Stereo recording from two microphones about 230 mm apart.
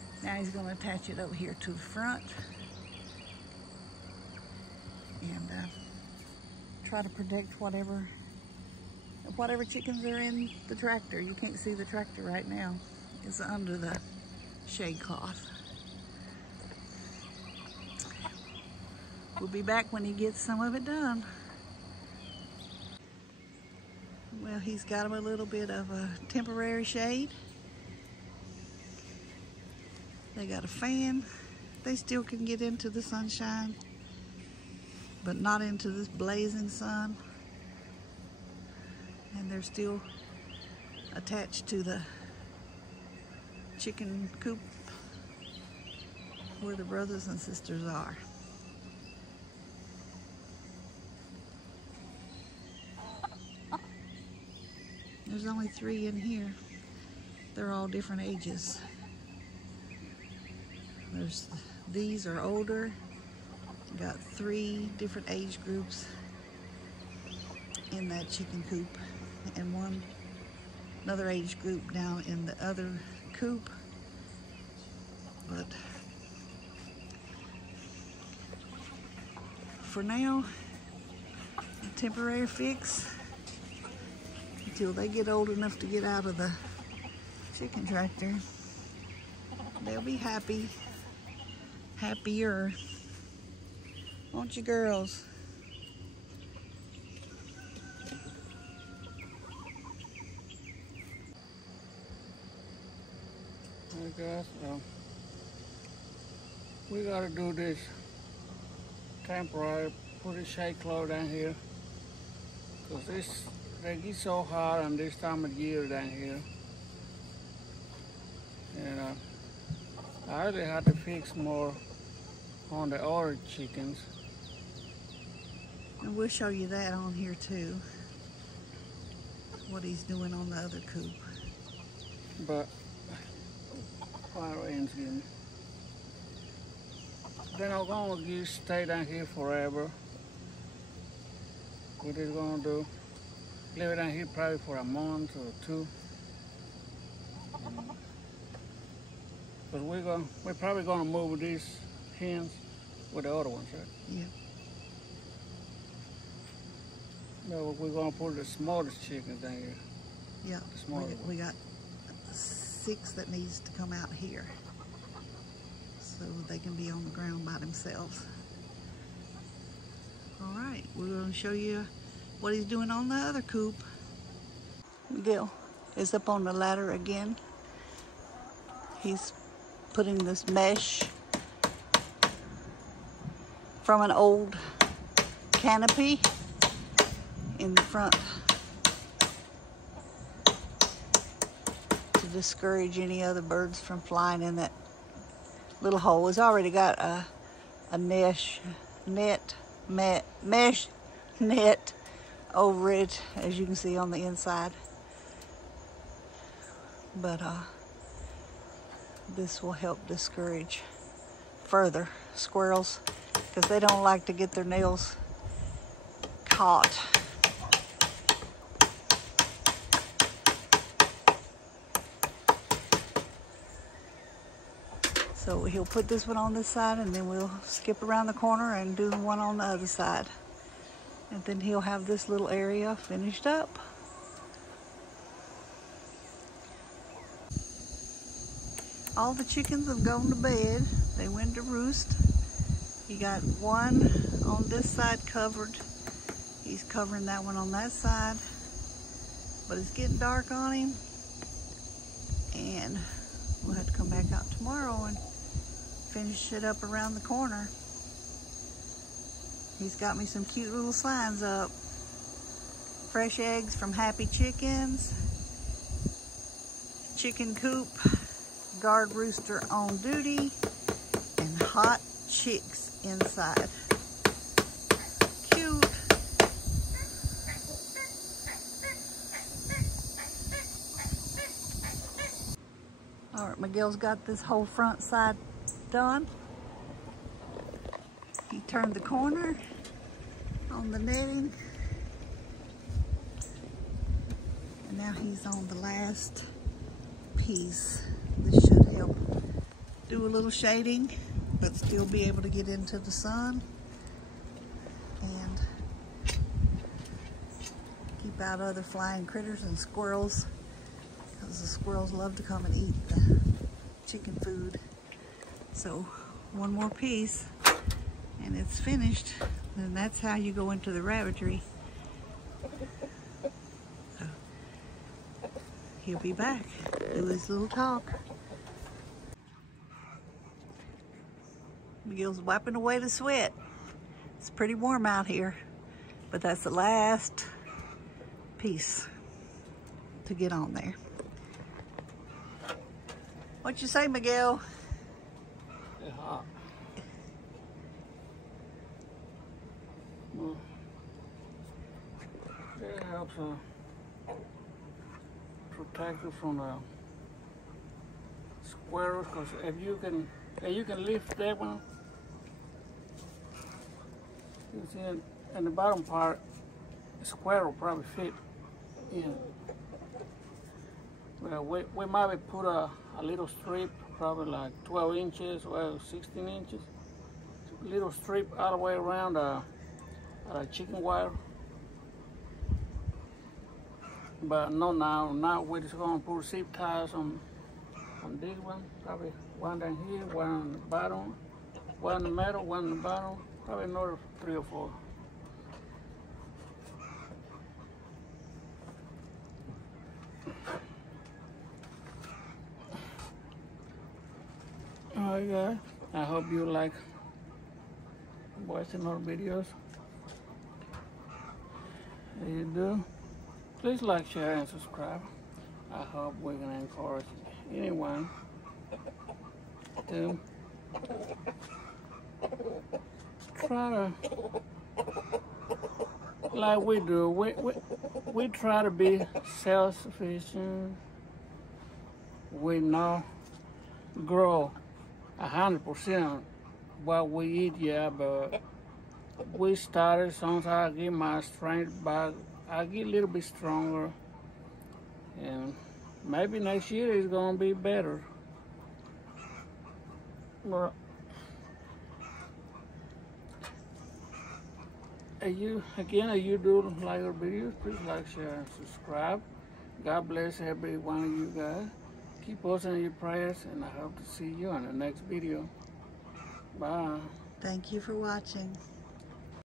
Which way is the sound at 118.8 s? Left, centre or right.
Centre.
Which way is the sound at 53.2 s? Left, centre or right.
Left.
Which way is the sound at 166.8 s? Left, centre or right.
Centre.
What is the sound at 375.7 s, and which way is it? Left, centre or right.
Speech, centre.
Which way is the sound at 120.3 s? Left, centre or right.
Centre.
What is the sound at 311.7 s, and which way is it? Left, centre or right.
Speech, centre.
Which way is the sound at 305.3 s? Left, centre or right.
Centre.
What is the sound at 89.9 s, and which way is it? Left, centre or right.
Speech, centre.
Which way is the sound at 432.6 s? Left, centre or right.
Centre.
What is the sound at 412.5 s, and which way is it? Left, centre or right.
Speech, centre.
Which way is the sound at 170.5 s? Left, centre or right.
Centre.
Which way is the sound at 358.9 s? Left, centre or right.
Centre.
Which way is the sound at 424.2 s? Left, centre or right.
Left.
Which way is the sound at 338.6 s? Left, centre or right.
Centre.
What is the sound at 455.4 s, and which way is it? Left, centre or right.
Speech, centre.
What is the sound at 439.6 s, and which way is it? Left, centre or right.
Speech, centre.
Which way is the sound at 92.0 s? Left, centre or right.
Centre.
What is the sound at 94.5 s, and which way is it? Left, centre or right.
Speech, centre.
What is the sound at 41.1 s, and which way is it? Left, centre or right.
Speech, centre.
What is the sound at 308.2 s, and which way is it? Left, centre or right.
Speech, centre.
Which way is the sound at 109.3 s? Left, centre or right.
Centre.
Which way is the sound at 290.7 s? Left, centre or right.
Centre.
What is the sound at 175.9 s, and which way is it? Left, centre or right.
Speech, centre.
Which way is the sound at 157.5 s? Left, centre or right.
Centre.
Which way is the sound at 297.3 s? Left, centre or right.
Left.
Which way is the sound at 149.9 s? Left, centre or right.
Centre.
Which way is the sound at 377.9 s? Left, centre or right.
Centre.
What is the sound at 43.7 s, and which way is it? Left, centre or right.
Speech, centre.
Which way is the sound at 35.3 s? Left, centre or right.
Centre.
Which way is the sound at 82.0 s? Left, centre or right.
Centre.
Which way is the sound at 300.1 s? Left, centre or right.
Left.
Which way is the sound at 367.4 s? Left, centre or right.
Centre.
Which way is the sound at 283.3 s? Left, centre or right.
Centre.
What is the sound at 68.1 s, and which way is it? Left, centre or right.
Speech, centre.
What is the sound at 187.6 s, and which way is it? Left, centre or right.
Speech, centre.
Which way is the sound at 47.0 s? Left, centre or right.
Centre.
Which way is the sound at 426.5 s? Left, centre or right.
Centre.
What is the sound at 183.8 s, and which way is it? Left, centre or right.
Speech, centre.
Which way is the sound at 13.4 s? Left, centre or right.
Centre.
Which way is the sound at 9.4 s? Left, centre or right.
Centre.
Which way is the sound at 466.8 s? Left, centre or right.
Centre.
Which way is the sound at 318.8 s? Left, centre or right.
Centre.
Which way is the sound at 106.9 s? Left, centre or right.
Centre.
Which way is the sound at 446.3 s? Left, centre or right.
Centre.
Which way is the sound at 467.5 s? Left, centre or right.
Centre.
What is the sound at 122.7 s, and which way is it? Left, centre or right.
Speech, centre.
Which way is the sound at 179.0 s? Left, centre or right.
Centre.